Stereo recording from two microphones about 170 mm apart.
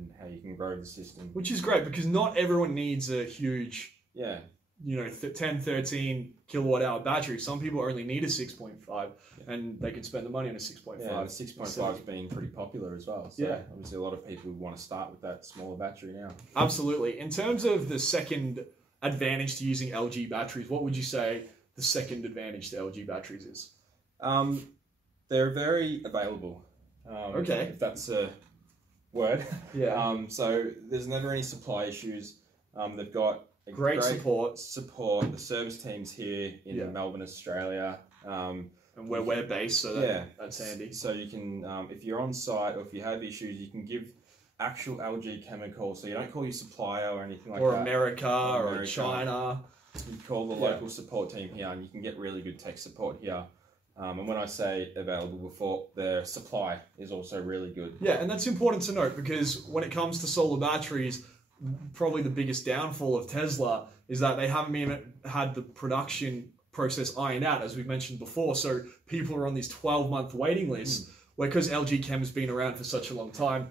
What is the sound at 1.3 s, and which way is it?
Speech, 10° left (ahead or behind).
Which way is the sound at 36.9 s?
15° right (ahead or behind).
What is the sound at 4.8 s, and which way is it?
Speech, 5° left (ahead or behind).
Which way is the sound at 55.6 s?
20° right (ahead or behind).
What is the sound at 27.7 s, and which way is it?
Speech, 20° right (ahead or behind).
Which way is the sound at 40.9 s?
20° right (ahead or behind).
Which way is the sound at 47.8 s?
5° left (ahead or behind).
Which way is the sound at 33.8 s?
10° left (ahead or behind).